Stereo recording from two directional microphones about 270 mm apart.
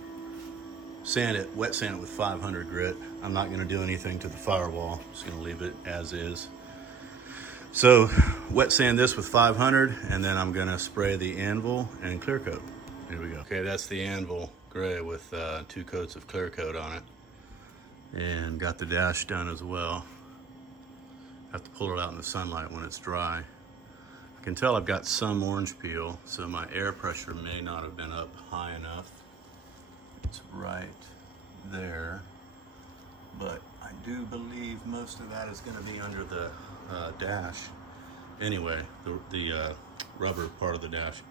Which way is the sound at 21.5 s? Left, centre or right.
Centre.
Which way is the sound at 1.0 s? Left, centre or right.
Centre.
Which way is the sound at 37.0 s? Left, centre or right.
Centre.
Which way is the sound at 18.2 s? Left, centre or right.
Centre.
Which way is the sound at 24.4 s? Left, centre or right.
Centre.